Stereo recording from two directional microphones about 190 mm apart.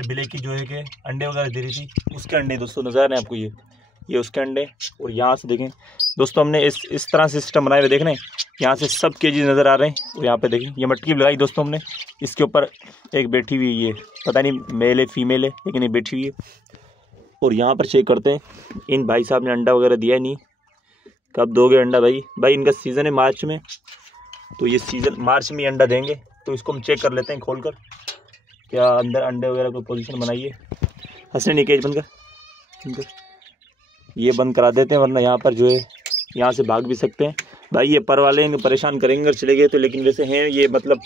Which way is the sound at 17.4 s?
40° right (ahead or behind).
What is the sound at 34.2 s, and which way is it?
Speech, 25° right (ahead or behind).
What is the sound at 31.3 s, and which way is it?
Speech, 15° right (ahead or behind).